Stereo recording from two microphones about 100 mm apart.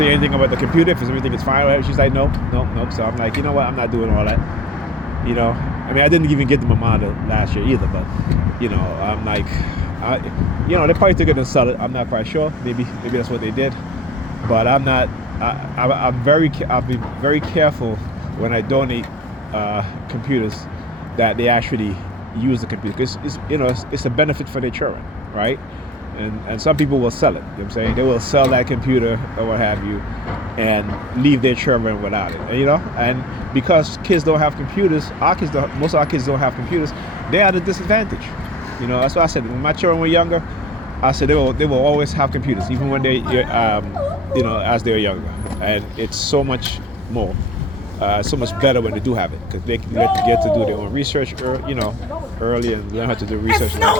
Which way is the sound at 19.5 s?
60° right (ahead or behind).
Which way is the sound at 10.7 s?
75° right (ahead or behind).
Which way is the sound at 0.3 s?
55° right (ahead or behind).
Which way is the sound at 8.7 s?
65° right (ahead or behind).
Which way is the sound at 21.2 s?
65° right (ahead or behind).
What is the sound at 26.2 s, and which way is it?
Speech, 60° right (ahead or behind).